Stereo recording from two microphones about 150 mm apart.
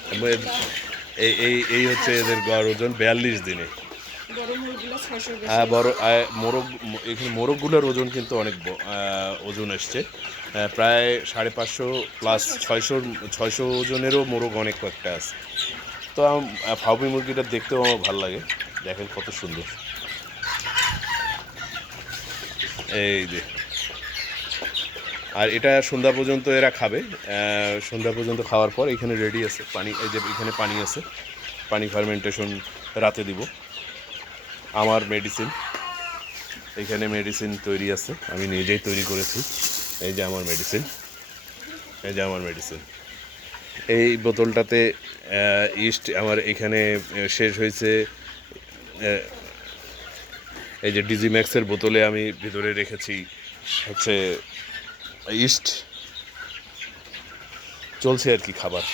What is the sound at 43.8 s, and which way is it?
Speech, 15° right (ahead or behind).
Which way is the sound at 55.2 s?
20° right (ahead or behind).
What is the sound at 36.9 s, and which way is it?
Speech, 5° right (ahead or behind).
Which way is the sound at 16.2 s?
Centre (ahead or behind).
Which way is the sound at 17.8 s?
15° right (ahead or behind).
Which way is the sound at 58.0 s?
25° right (ahead or behind).